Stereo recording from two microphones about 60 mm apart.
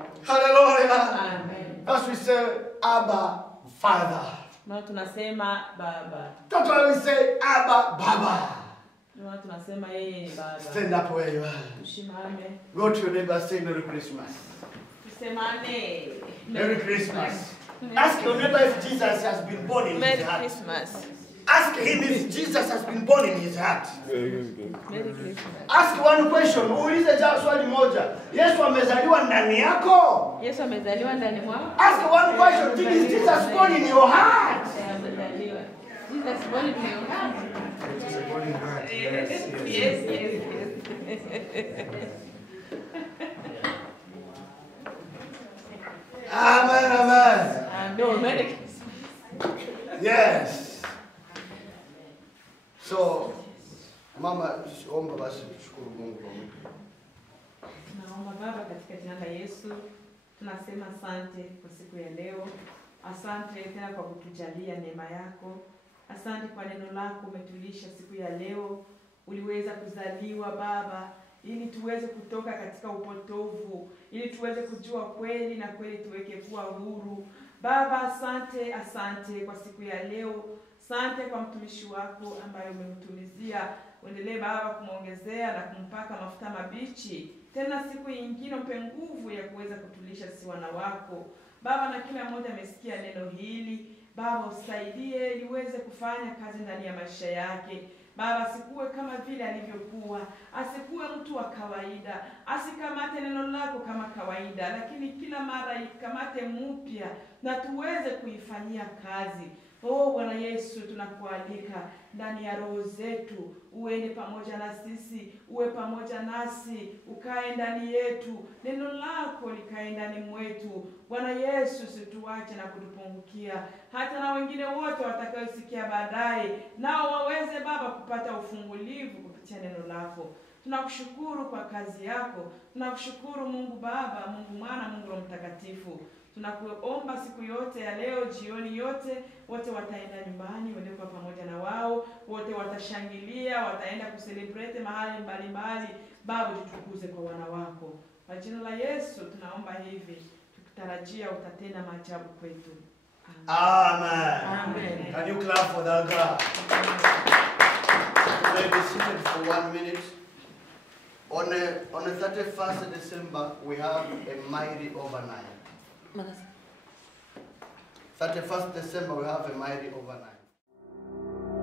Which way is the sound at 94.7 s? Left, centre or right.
Centre.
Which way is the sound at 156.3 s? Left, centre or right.
Left.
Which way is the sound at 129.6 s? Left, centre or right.
Centre.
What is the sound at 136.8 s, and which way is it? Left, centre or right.
Speech, centre.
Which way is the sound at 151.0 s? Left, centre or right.
Centre.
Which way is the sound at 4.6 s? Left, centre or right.
Left.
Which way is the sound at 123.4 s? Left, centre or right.
Centre.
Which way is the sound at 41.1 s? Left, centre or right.
Centre.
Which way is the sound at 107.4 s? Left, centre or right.
Centre.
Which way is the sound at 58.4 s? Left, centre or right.
Centre.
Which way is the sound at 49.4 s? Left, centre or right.
Left.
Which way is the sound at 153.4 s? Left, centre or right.
Centre.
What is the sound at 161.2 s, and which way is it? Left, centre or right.
A man's voice, centre.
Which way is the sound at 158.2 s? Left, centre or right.
Left.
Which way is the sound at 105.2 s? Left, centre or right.
Centre.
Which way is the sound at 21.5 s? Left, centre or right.
Centre.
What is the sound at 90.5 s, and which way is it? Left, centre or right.
Speech, centre.